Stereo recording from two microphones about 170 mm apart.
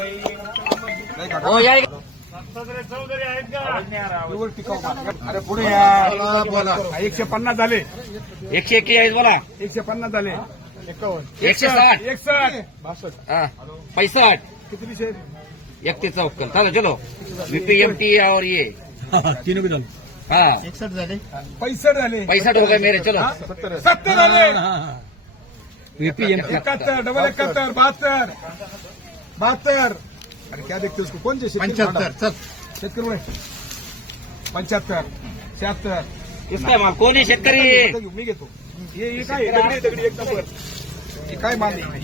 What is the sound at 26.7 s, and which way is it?
Speech, 20° left (ahead or behind).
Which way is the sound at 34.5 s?
15° left (ahead or behind).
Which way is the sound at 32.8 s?
15° left (ahead or behind).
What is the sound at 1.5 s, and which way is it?
Speech, 30° left (ahead or behind).